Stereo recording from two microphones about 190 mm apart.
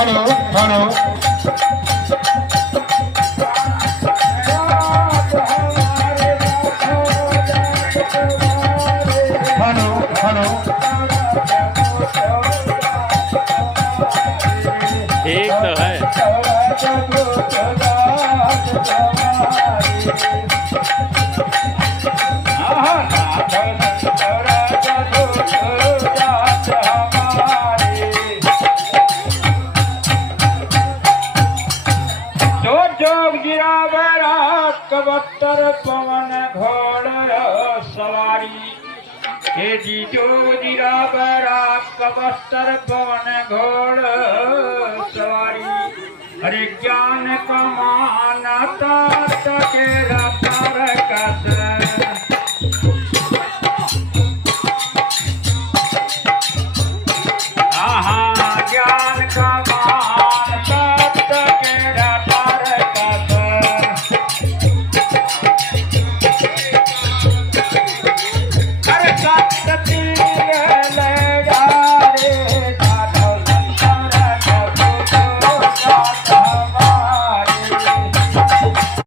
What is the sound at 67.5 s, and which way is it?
Music, 65° right (ahead or behind).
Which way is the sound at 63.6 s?
40° right (ahead or behind).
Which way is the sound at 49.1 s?
70° left (ahead or behind).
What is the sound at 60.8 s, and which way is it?
Music, 35° right (ahead or behind).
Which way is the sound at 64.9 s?
55° right (ahead or behind).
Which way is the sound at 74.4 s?
10° right (ahead or behind).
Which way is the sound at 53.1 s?
35° left (ahead or behind).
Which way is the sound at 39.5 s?
45° left (ahead or behind).